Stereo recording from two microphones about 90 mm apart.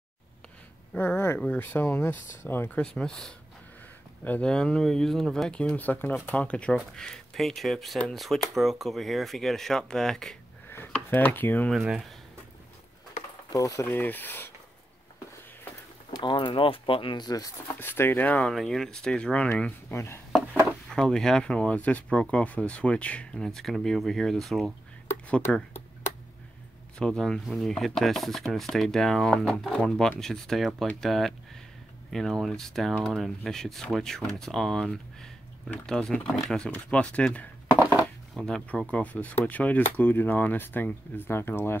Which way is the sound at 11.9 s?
Centre (ahead or behind).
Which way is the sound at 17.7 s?
25° left (ahead or behind).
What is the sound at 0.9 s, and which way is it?
Speech, 25° left (ahead or behind).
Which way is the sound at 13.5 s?
40° left (ahead or behind).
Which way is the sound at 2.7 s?
10° left (ahead or behind).